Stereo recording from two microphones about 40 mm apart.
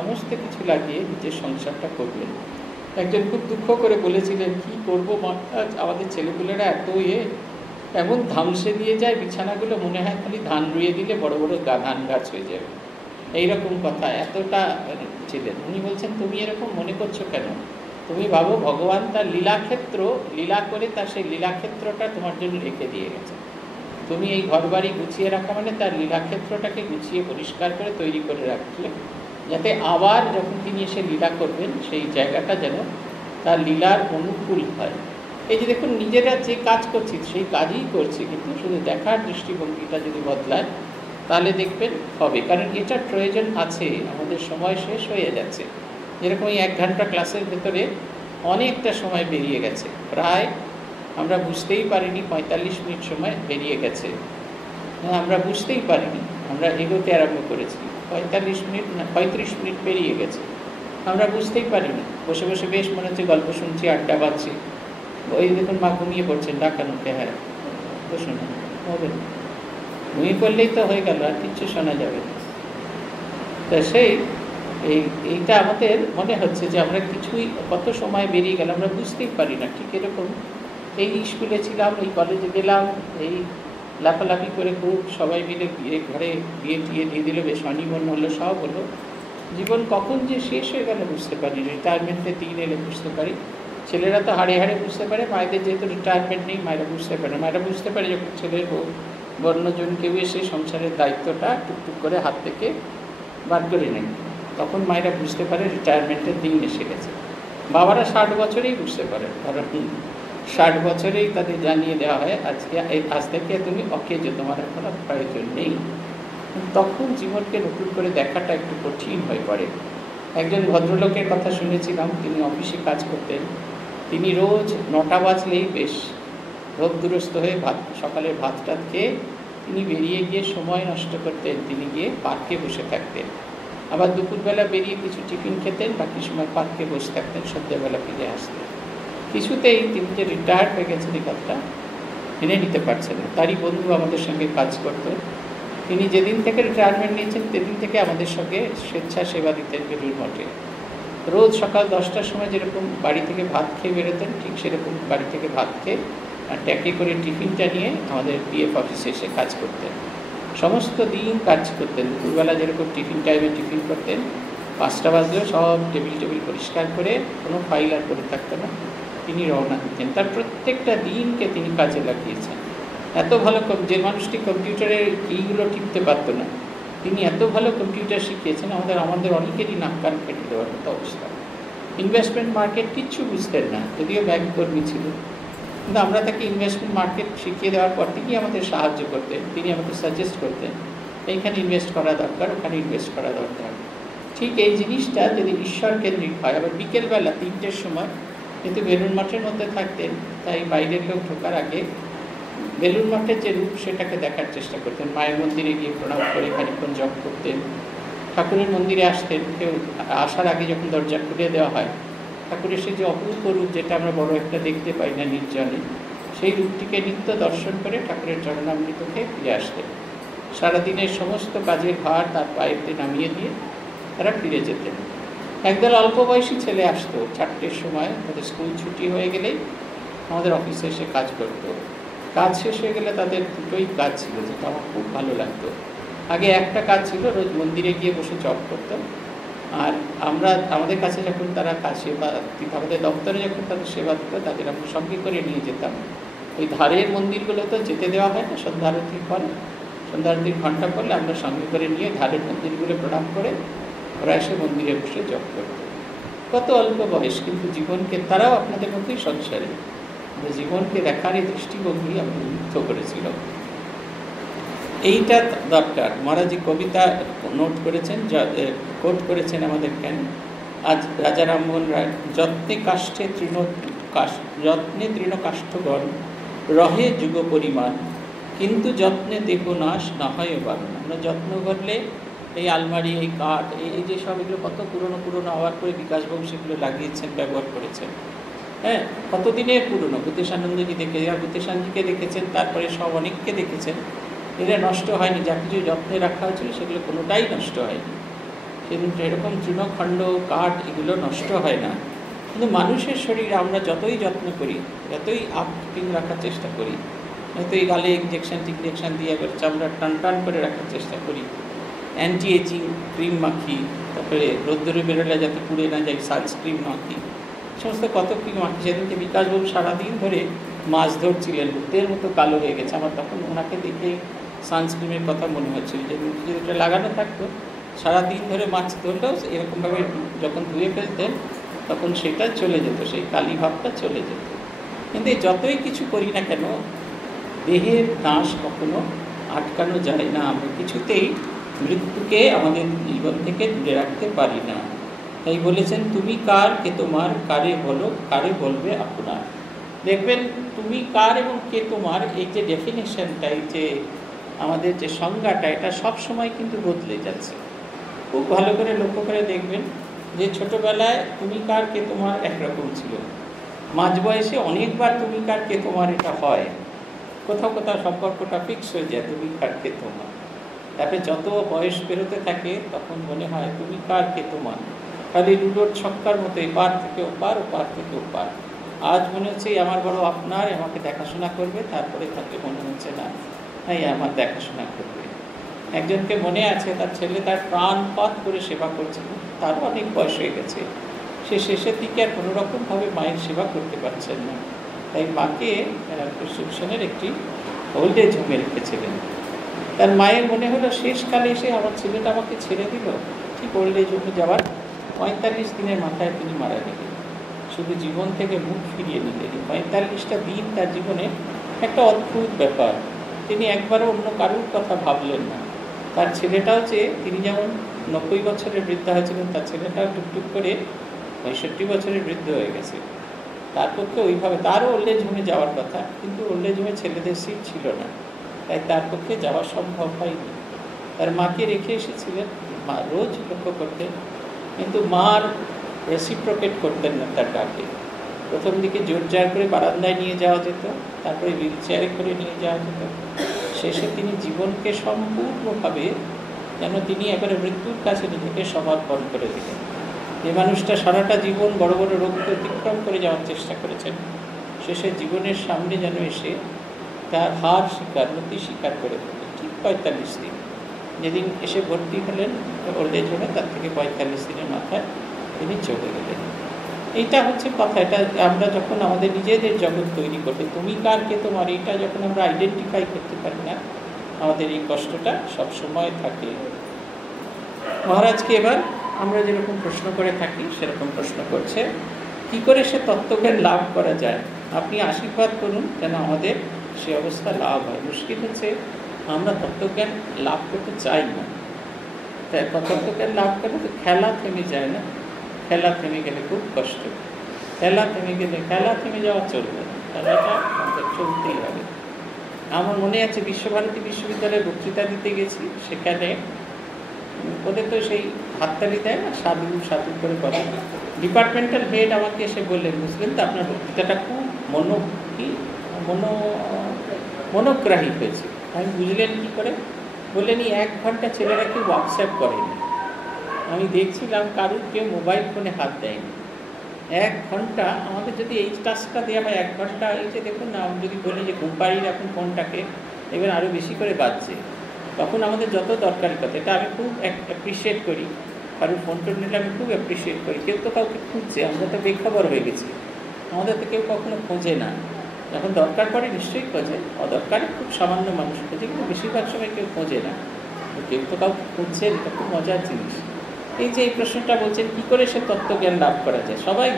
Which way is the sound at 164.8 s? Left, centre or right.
Centre.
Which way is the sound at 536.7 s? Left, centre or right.
Left.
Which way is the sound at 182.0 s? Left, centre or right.
Centre.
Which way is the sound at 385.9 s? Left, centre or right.
Centre.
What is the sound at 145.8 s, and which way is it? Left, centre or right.
Speech, centre.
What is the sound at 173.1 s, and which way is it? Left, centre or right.
Speech, centre.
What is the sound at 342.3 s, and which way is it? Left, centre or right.
A man's voice, centre.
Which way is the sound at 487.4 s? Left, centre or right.
Left.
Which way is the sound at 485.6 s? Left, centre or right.
Centre.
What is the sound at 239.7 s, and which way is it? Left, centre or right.
A man's voice, centre.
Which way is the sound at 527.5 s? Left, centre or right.
Centre.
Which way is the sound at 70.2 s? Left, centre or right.
Centre.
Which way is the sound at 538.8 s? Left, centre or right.
Left.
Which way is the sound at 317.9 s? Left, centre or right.
Centre.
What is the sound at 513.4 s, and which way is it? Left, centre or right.
Speech, centre.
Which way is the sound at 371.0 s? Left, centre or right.
Centre.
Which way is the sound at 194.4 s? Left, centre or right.
Left.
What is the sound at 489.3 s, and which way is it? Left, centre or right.
A man's voice, centre.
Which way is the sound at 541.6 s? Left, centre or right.
Left.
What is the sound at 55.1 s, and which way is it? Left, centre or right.
A woman's voice, centre.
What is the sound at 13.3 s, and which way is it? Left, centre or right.
A woman's voice, centre.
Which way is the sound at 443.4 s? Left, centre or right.
Centre.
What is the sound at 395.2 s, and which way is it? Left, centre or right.
A woman's voice, centre.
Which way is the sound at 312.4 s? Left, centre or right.
Centre.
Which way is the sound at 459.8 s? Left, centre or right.
Centre.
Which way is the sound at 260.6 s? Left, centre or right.
Centre.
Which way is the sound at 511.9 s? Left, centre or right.
Left.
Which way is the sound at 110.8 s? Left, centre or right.
Centre.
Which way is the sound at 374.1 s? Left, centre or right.
Centre.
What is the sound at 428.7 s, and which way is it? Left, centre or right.
Speech, centre.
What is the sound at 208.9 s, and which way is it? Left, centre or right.
Speech, centre.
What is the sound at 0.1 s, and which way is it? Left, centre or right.
A woman's voice, centre.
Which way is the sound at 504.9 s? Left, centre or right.
Centre.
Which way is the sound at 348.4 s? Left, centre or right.
Centre.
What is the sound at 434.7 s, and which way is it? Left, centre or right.
Speech, centre.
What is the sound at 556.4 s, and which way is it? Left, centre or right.
A woman's voice, left.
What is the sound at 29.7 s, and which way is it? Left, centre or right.
Speech, centre.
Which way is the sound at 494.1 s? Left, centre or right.
Left.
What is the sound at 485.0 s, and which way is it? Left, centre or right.
Speech, left.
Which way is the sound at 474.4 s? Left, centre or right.
Centre.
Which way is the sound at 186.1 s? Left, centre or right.
Centre.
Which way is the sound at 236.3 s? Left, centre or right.
Centre.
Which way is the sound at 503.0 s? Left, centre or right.
Left.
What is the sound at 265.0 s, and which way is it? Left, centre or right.
A man's voice, centre.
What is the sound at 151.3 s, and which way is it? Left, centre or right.
Speech, centre.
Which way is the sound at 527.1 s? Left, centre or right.
Left.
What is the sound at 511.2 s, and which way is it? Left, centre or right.
Speech, centre.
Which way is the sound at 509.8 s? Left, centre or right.
Left.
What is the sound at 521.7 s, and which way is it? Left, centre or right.
Speech, centre.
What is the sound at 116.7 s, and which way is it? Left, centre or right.
Speech, centre.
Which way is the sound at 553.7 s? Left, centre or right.
Left.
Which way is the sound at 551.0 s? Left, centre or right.
Centre.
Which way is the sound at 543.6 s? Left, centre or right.
Left.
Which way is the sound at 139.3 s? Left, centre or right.
Left.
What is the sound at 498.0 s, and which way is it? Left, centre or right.
A man's voice, centre.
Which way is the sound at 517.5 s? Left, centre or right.
Left.